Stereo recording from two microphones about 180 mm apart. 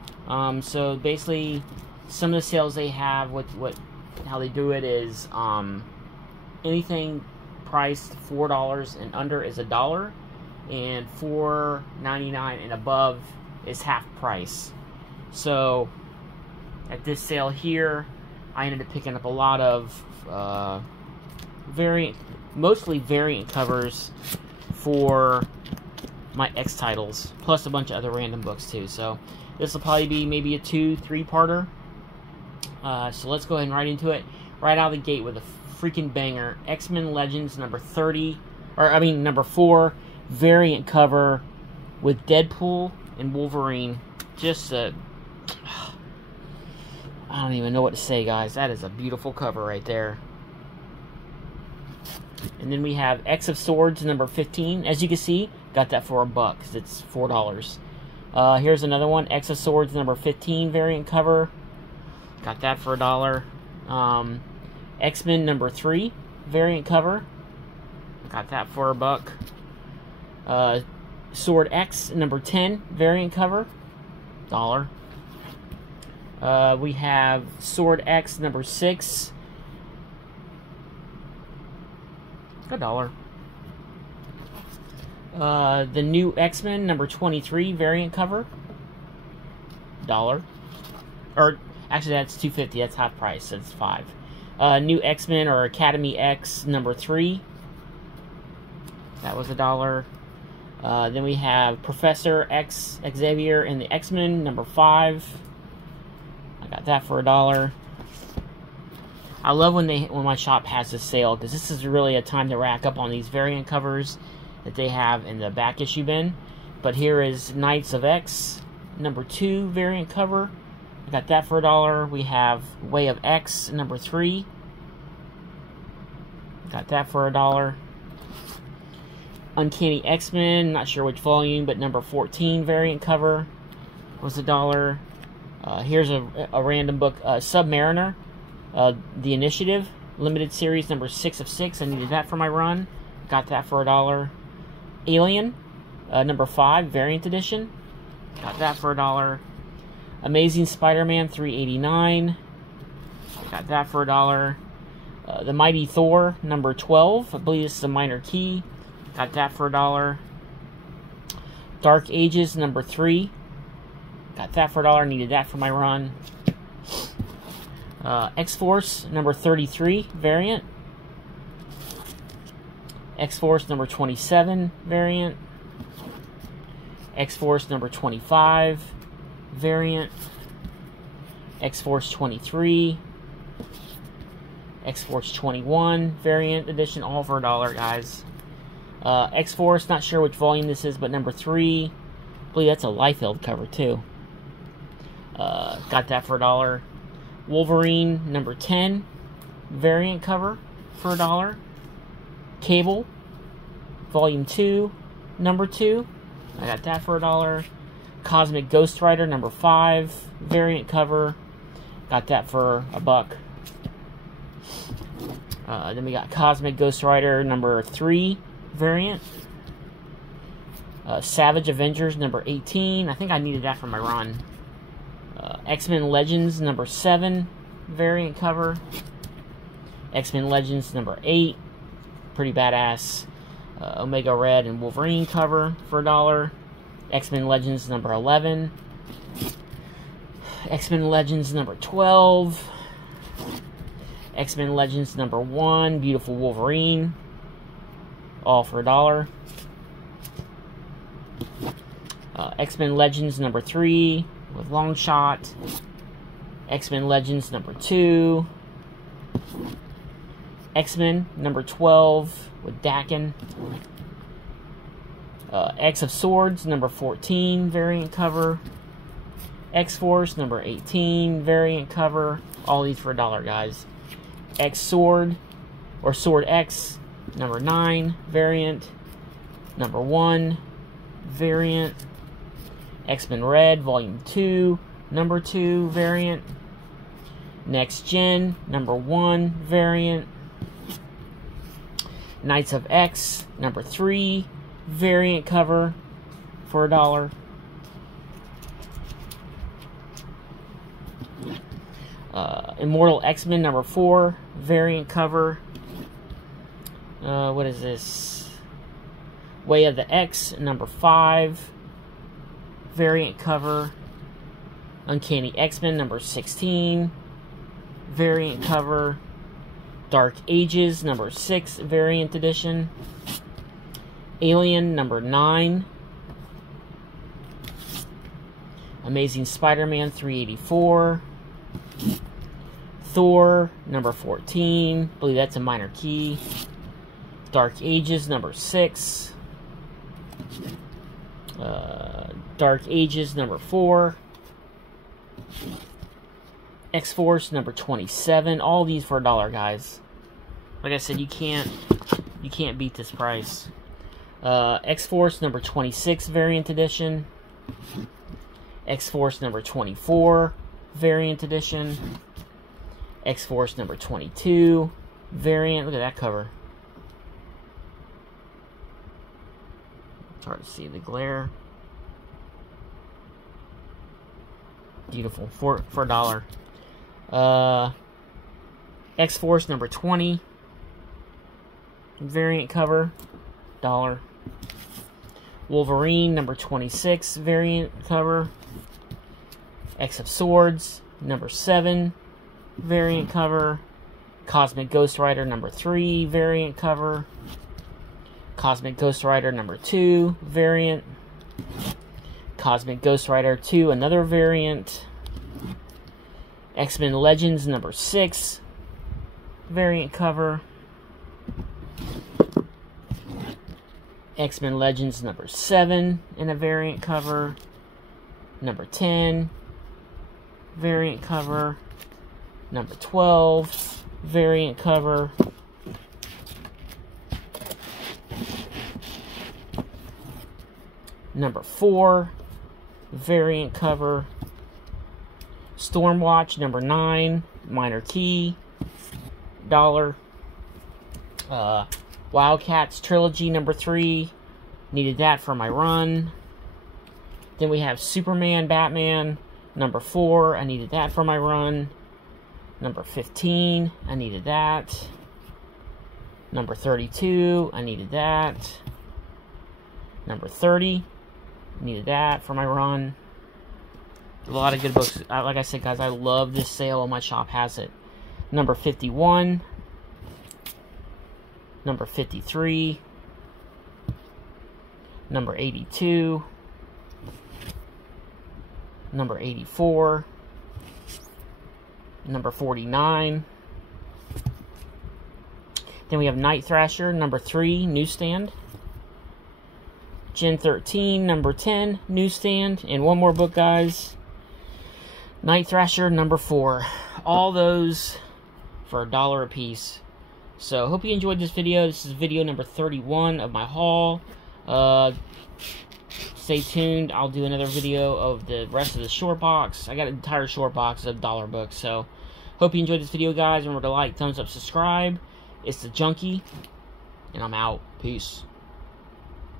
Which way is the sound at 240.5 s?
35° right (ahead or behind).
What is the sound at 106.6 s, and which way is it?
Speech, 30° right (ahead or behind).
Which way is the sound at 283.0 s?
25° right (ahead or behind).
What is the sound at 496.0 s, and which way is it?
Speech, 20° right (ahead or behind).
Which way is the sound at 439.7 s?
40° right (ahead or behind).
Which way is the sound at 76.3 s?
40° right (ahead or behind).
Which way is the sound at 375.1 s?
20° right (ahead or behind).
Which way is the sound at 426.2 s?
45° right (ahead or behind).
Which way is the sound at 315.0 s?
30° right (ahead or behind).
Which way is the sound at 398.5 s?
25° right (ahead or behind).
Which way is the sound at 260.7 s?
30° right (ahead or behind).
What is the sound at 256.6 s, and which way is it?
Speech, 30° right (ahead or behind).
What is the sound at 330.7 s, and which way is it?
Speech, 25° right (ahead or behind).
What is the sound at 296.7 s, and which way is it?
Speech, 40° right (ahead or behind).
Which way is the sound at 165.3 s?
35° right (ahead or behind).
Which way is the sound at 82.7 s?
20° right (ahead or behind).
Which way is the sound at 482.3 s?
20° right (ahead or behind).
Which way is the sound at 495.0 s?
20° right (ahead or behind).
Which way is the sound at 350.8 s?
Centre (ahead or behind).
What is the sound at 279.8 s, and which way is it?
Speech, 25° right (ahead or behind).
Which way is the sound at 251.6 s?
30° right (ahead or behind).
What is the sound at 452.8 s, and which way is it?
Speech, 25° right (ahead or behind).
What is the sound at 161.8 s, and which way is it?
Speech, 30° right (ahead or behind).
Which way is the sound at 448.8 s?
25° right (ahead or behind).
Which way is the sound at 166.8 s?
25° right (ahead or behind).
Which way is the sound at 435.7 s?
25° right (ahead or behind).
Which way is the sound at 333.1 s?
35° right (ahead or behind).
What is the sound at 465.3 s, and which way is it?
Speech, 20° right (ahead or behind).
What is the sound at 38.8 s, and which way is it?
Speech, 30° right (ahead or behind).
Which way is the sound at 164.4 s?
35° right (ahead or behind).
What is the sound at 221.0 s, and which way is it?
Speech, 25° right (ahead or behind).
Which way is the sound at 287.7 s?
25° right (ahead or behind).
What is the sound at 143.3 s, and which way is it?
Speech, 30° right (ahead or behind).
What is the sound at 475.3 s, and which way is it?
Speech, 20° right (ahead or behind).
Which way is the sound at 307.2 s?
35° right (ahead or behind).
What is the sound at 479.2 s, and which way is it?
Speech, 20° right (ahead or behind).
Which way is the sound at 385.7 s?
30° right (ahead or behind).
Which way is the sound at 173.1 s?
35° right (ahead or behind).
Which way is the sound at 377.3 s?
35° right (ahead or behind).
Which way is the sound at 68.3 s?
10° right (ahead or behind).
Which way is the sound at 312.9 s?
20° right (ahead or behind).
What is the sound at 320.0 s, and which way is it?
Speech, 35° right (ahead or behind).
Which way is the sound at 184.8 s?
30° right (ahead or behind).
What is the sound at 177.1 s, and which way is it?
Speech, 35° right (ahead or behind).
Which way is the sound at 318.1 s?
20° right (ahead or behind).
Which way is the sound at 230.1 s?
30° right (ahead or behind).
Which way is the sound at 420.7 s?
20° right (ahead or behind).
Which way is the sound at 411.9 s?
25° right (ahead or behind).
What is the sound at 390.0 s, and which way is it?
Speech, 25° right (ahead or behind).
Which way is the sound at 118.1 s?
35° right (ahead or behind).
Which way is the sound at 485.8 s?
15° right (ahead or behind).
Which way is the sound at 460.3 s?
25° right (ahead or behind).